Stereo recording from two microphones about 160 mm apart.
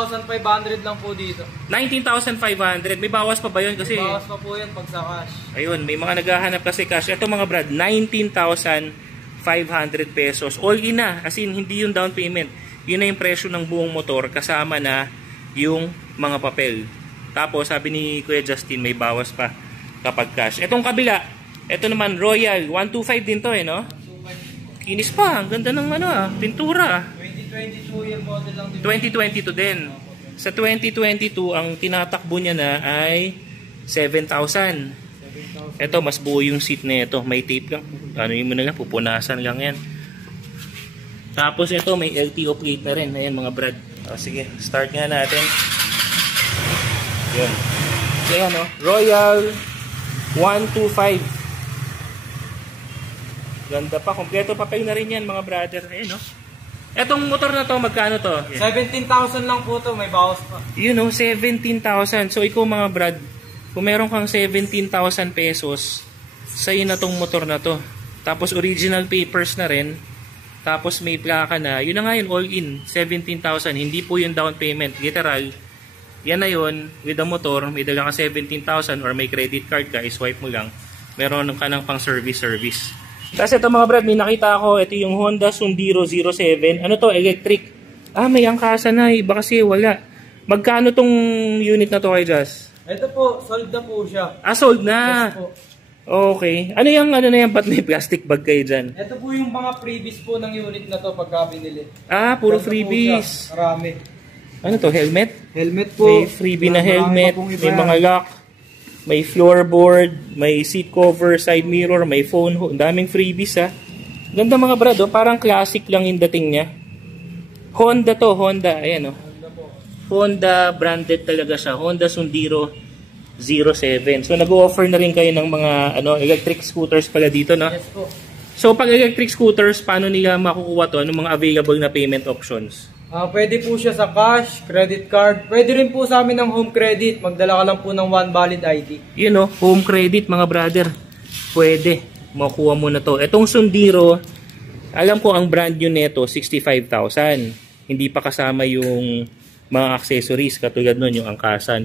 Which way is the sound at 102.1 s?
Centre (ahead or behind).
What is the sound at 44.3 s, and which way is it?
A man's voice, 10° left (ahead or behind).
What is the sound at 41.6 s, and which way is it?
A man's voice, 15° left (ahead or behind).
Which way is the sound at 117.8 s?
5° left (ahead or behind).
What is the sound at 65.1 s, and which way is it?
A man's voice, 15° left (ahead or behind).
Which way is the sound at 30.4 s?
25° left (ahead or behind).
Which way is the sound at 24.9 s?
15° left (ahead or behind).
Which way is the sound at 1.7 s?
10° left (ahead or behind).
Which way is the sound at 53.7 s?
5° left (ahead or behind).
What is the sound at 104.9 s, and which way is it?
A man's voice, 5° left (ahead or behind).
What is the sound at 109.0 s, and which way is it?
A man's voice, centre (ahead or behind).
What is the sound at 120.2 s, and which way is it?
A man's voice, 5° left (ahead or behind).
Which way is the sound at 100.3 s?
5° right (ahead or behind).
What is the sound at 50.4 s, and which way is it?
A man's voice, 5° left (ahead or behind).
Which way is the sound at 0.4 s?
Centre (ahead or behind).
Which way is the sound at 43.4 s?
20° left (ahead or behind).